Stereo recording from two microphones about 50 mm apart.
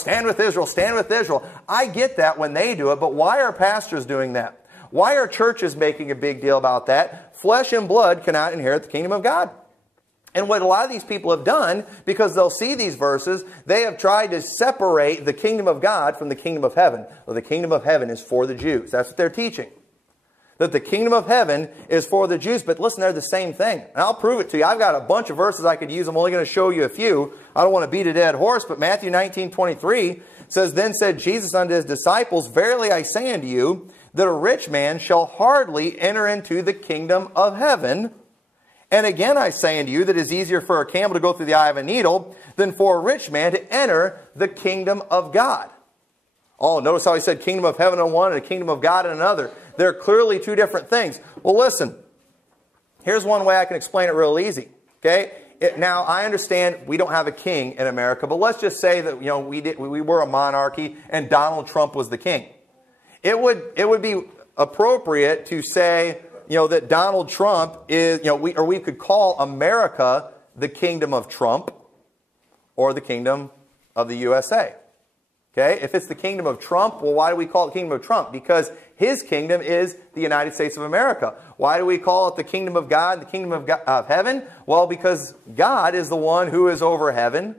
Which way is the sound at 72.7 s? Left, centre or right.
Left.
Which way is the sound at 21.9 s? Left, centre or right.
Left.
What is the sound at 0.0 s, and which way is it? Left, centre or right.
A man's voice, left.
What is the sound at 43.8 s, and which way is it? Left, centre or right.
Speech, left.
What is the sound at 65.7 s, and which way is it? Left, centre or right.
A man's voice, left.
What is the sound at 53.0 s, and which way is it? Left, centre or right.
Speech, left.